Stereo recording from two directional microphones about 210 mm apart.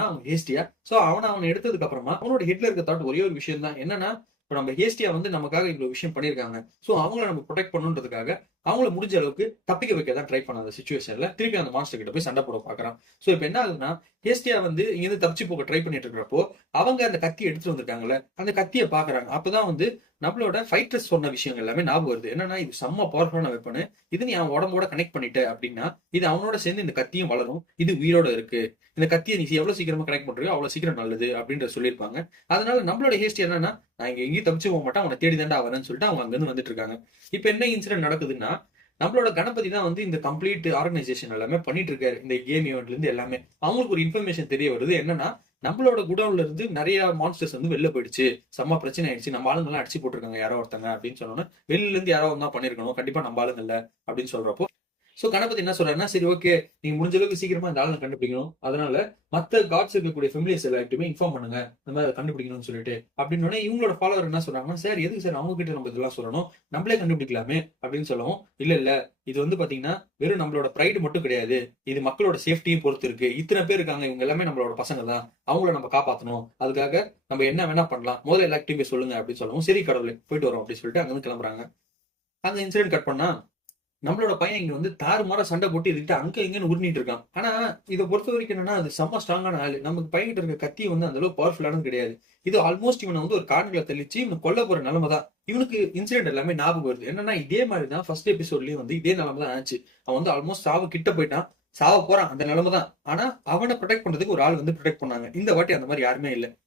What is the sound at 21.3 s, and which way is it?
Speech, 45° left (ahead or behind).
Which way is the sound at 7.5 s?
45° left (ahead or behind).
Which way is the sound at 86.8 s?
45° left (ahead or behind).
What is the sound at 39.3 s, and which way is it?
Speech, 45° left (ahead or behind).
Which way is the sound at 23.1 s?
45° left (ahead or behind).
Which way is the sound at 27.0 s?
45° left (ahead or behind).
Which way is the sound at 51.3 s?
45° left (ahead or behind).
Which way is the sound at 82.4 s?
45° left (ahead or behind).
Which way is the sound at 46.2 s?
40° left (ahead or behind).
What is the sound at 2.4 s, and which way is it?
Speech, 45° left (ahead or behind).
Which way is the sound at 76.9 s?
40° left (ahead or behind).